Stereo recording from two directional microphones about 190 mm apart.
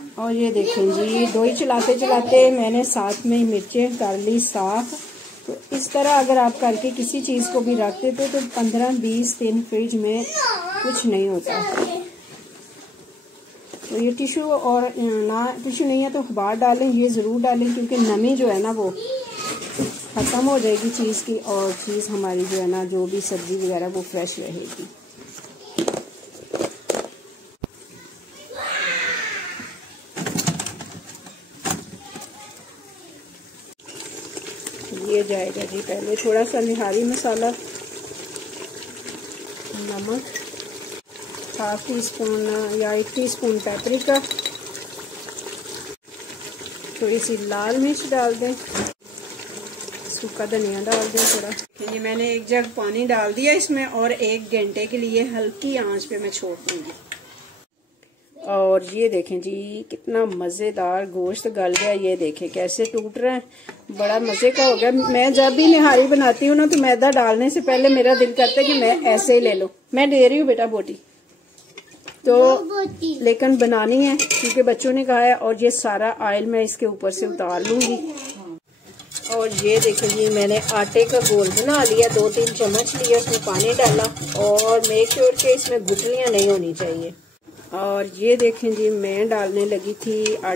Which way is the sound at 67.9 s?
10° left (ahead or behind).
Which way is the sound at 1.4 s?
10° left (ahead or behind).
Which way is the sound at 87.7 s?
10° left (ahead or behind).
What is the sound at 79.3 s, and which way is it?
A woman's voice, centre (ahead or behind).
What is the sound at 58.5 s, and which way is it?
Speech, 10° left (ahead or behind).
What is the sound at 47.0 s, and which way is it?
Speech, 15° left (ahead or behind).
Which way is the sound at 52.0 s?
60° right (ahead or behind).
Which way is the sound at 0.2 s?
10° left (ahead or behind).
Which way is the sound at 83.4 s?
Centre (ahead or behind).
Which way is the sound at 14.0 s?
15° left (ahead or behind).